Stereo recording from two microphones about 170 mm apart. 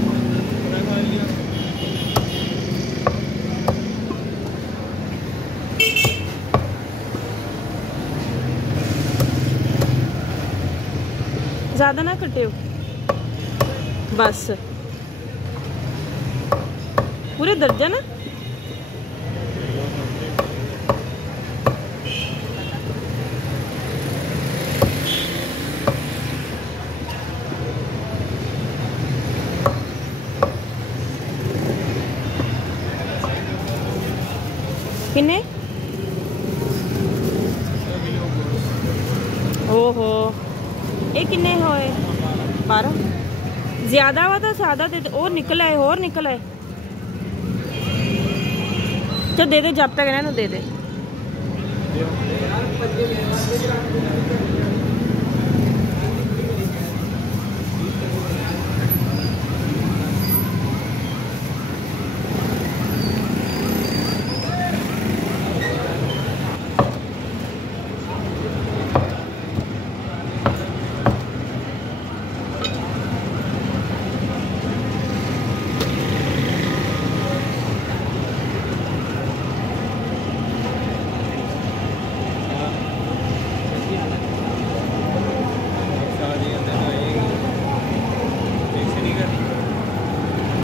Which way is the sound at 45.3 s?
40° left (ahead or behind).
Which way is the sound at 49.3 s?
40° left (ahead or behind).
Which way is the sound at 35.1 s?
45° left (ahead or behind).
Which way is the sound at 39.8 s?
45° left (ahead or behind).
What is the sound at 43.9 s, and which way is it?
Speech, 35° left (ahead or behind).